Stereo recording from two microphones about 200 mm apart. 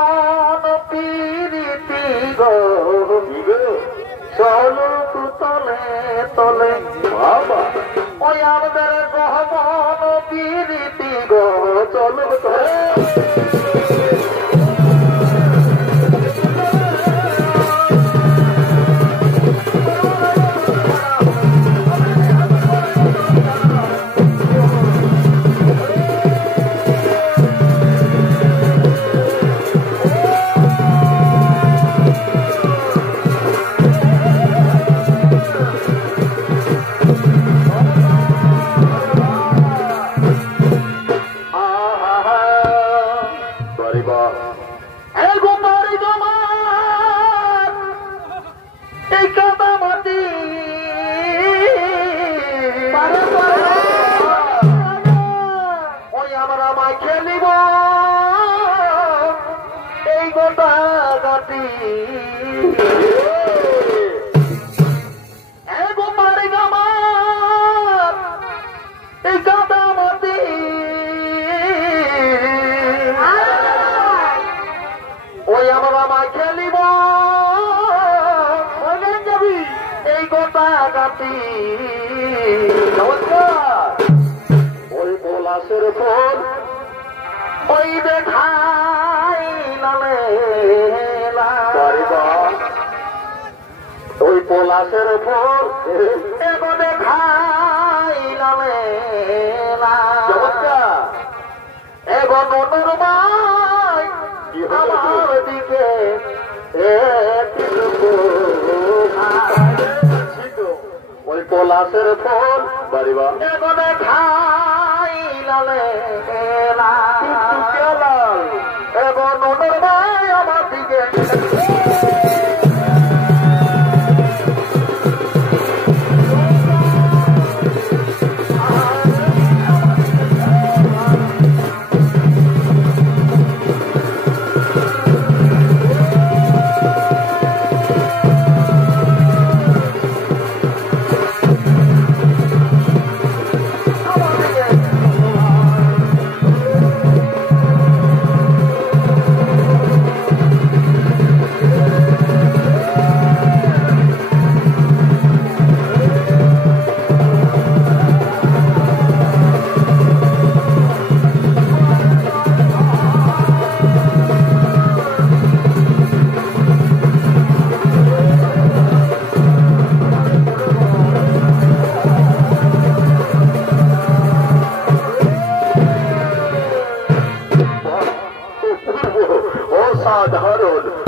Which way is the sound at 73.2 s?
25° left (ahead or behind).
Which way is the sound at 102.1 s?
20° left (ahead or behind).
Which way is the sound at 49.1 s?
20° left (ahead or behind).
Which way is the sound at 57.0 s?
20° left (ahead or behind).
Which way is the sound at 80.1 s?
20° left (ahead or behind).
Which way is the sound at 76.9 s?
20° left (ahead or behind).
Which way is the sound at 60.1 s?
20° left (ahead or behind).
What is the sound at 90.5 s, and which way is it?
Music, 15° left (ahead or behind).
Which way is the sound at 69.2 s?
25° left (ahead or behind).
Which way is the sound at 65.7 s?
20° left (ahead or behind).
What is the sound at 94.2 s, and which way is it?
Music, 20° left (ahead or behind).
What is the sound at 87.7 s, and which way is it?
Speech, 25° left (ahead or behind).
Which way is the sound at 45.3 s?
20° left (ahead or behind).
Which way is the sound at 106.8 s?
20° left (ahead or behind).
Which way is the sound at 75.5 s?
20° left (ahead or behind).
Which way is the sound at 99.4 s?
20° left (ahead or behind).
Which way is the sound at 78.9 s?
20° left (ahead or behind).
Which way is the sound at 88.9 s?
10° left (ahead or behind).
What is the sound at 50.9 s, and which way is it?
Music, 20° left (ahead or behind).